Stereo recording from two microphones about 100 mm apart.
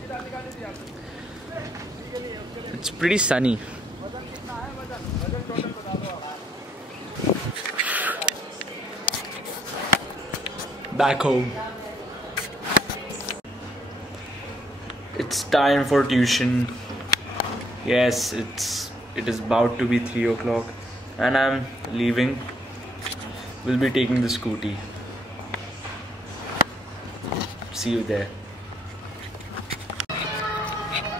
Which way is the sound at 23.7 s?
5° right (ahead or behind).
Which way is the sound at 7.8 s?
15° right (ahead or behind).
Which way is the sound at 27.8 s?
Centre (ahead or behind).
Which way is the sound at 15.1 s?
Centre (ahead or behind).